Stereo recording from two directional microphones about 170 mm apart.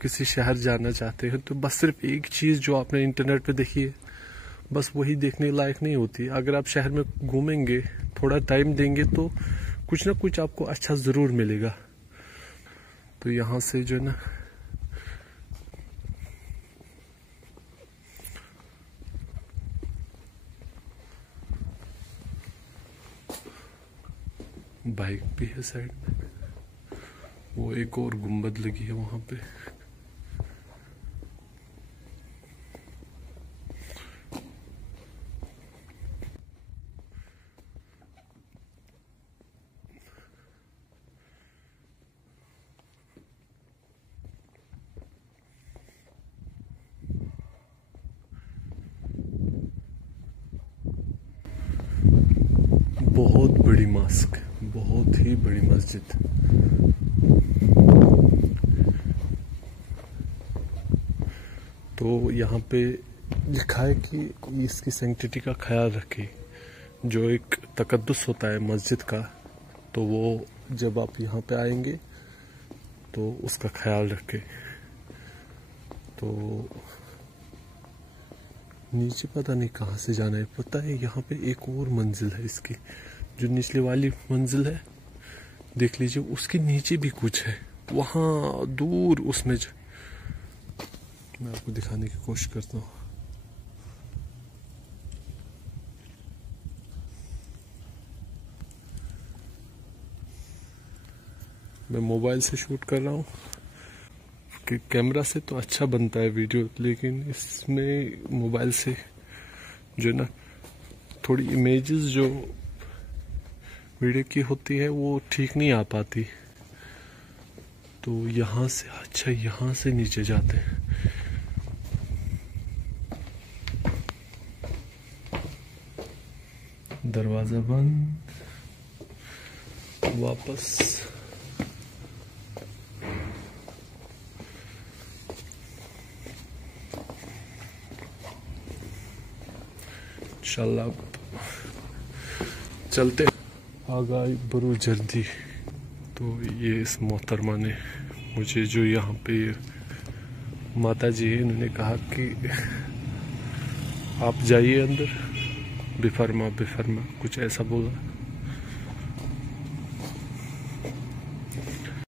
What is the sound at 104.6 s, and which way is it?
Speech, 15° right (ahead or behind).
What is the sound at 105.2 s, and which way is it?
Speech, centre (ahead or behind).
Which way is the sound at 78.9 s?
20° right (ahead or behind).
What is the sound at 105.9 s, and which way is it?
Speech, 25° right (ahead or behind).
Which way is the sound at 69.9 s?
10° right (ahead or behind).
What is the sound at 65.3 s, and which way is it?
Speech, centre (ahead or behind).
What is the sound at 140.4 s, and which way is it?
Speech, centre (ahead or behind).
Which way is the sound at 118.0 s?
Centre (ahead or behind).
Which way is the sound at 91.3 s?
Centre (ahead or behind).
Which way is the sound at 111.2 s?
20° right (ahead or behind).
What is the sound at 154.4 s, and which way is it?
Speech, 5° left (ahead or behind).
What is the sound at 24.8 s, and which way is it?
Speech, 10° right (ahead or behind).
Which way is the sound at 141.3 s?
5° right (ahead or behind).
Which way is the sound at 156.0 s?
5° right (ahead or behind).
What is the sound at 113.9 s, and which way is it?
Speech, 20° right (ahead or behind).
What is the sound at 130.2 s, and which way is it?
Speech, 5° right (ahead or behind).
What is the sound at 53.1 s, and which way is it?
Speech, 15° right (ahead or behind).